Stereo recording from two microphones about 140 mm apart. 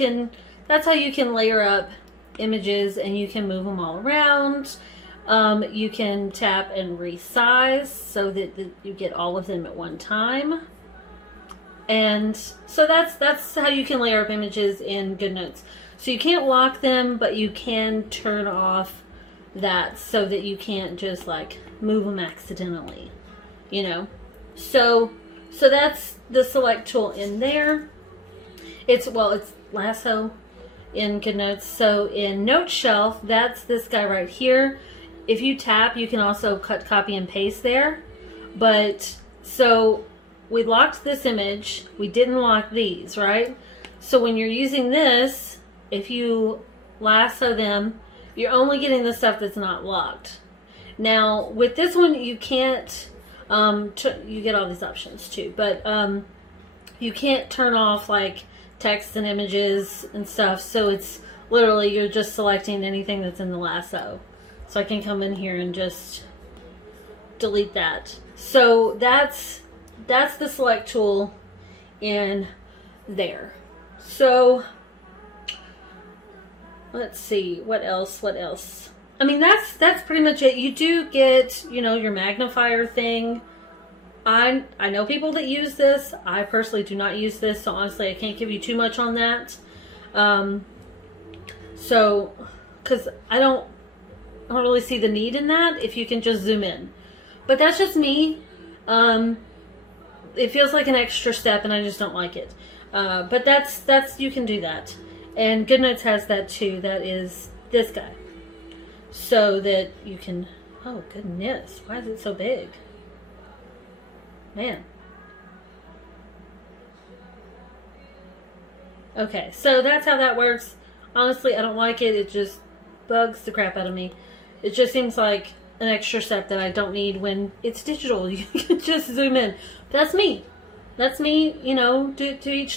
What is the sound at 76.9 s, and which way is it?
A woman's voice, 45° left (ahead or behind).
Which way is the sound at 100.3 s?
55° left (ahead or behind).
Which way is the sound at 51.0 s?
50° left (ahead or behind).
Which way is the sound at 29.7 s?
55° left (ahead or behind).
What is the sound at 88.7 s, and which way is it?
A woman's voice, 55° left (ahead or behind).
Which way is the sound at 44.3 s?
50° left (ahead or behind).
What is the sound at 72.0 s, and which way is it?
A woman's voice, 45° left (ahead or behind).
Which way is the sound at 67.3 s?
50° left (ahead or behind).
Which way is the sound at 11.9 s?
50° left (ahead or behind).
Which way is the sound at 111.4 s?
50° left (ahead or behind).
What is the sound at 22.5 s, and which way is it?
A woman's voice, 55° left (ahead or behind).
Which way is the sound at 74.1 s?
55° left (ahead or behind).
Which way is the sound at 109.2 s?
50° left (ahead or behind).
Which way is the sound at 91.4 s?
60° left (ahead or behind).